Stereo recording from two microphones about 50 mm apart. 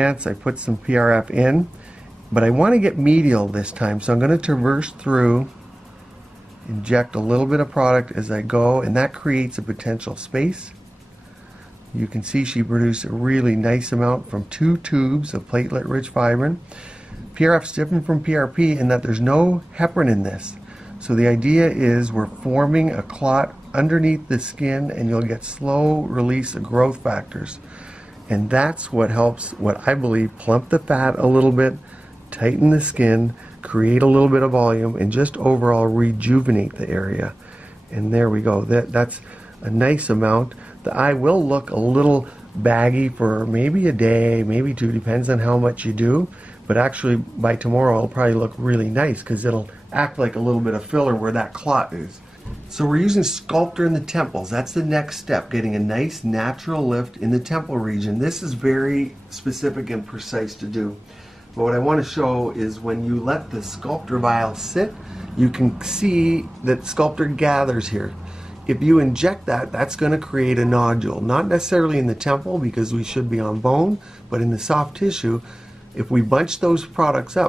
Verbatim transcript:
I put some P R F in, but I want to get medial this time, so I'm going to traverse through, inject a little bit of product as I go, and that creates a potential space. You can see she produced a really nice amount from two tubes of platelet-rich fibrin. P R F is different from P R P in that there's no heparin in this. So the idea is we're forming a clot underneath the skin, and you'll get slow release of growth factors. And that's what helps, what I believe, plump the fat a little bit, tighten the skin, create a little bit of volume, and just overall rejuvenate the area. And there we go. That, that's a nice amount. The eye will look a little baggy for maybe a day, maybe two, depends on how much you do. But actually, by tomorrow, it'll probably look really nice because it'll act like a little bit of filler where that clot is. So we're using Sculptra in the temples. That's the next step, getting a nice natural lift in the temple region. This is very specific and precise to do. But what I want to show is when you let the Sculptra vial sit, you can see that Sculptra gathers here. If you inject that, that's going to create a nodule. Not necessarily in the temple because we should be on bone, but in the soft tissue. If we bunch those products up,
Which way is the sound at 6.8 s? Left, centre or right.
Centre.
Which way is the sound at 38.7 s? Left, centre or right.
Right.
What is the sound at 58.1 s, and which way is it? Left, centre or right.
Speech, centre.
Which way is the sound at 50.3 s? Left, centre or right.
Centre.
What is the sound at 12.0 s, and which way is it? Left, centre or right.
Speech, centre.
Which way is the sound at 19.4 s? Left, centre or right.
Right.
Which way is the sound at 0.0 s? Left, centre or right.
Right.